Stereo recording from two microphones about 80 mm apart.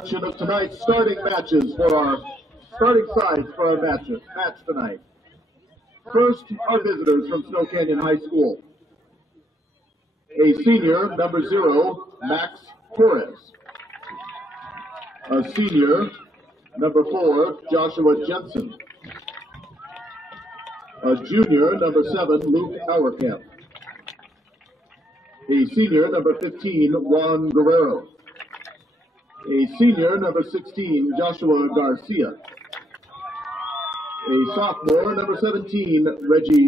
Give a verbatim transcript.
of tonight's starting matches for our starting sides for our matches, match tonight. First, our visitors from Snow Canyon High School. A senior, number zero, Max Torres. A senior, number four, Joshua Jensen. A junior, number seven, Luke Auerkamp. A senior, number fifteen, Juan Guerrero. A senior, number sixteen, Joshua Garcia. A sophomore, number seventeen, Reggie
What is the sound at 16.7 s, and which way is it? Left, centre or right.
A man's voice, right.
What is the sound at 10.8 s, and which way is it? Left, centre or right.
A man's voice, right.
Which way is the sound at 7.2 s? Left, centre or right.
Right.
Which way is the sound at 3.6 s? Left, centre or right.
Right.